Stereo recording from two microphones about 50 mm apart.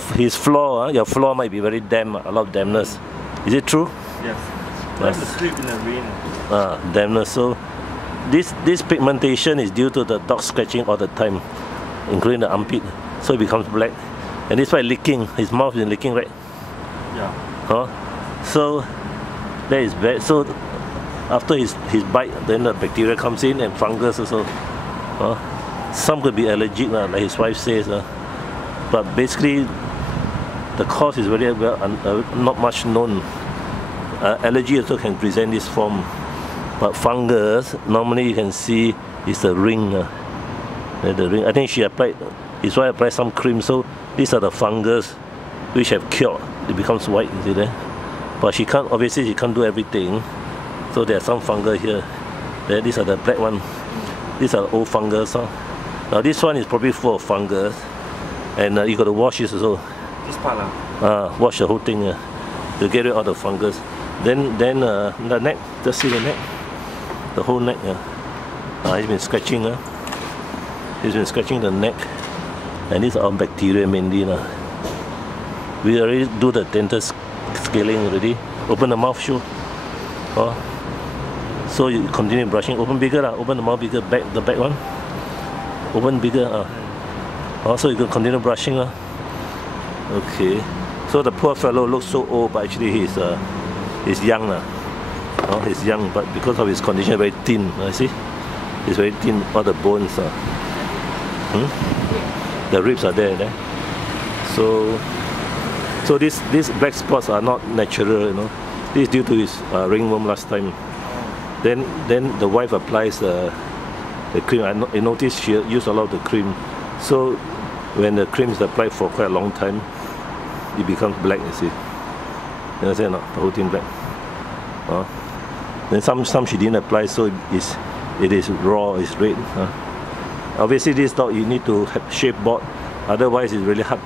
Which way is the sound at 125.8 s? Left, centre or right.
Centre.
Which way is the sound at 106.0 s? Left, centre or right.
Centre.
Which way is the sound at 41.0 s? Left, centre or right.
Centre.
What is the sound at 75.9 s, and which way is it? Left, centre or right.
Speech, centre.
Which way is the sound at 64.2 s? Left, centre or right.
Centre.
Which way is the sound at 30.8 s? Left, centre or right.
Centre.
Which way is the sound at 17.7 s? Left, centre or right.
Centre.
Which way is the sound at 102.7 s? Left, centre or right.
Centre.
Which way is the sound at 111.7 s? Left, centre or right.
Centre.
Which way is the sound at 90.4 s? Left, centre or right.
Centre.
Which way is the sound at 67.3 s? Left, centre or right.
Centre.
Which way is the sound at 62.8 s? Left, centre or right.
Centre.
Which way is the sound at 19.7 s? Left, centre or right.
Right.